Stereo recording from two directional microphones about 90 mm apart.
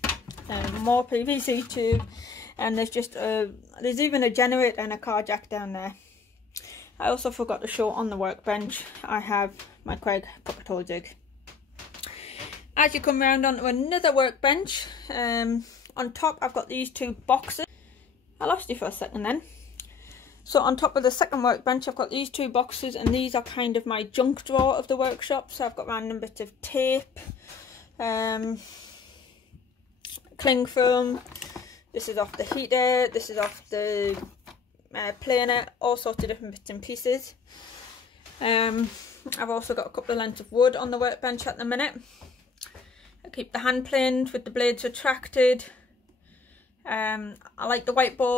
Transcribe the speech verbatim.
um, more P V C tube, and there's just a, there's even a generator and a car jack down there. I also forgot to show on the workbench I have my Kreg pocket hole jig. As you come round onto another workbench, um, on top I've got these two boxes. I lost you for a second then. So on top of the second workbench I've got these two boxes, and these are kind of my junk drawer of the workshop. So I've got random bits of tape, um, cling film, this is off the heater, this is off the uh, planer, all sorts of different bits and pieces. Um, I've also got a couple of lengths of wood on the workbench at the minute. I keep the hand planed with the blades retracted. Um, I like the whiteboard.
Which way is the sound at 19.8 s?
30° left (ahead or behind).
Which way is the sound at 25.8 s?
30° left (ahead or behind).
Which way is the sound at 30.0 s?
60° left (ahead or behind).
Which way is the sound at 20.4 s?
45° left (ahead or behind).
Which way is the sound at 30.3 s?
45° left (ahead or behind).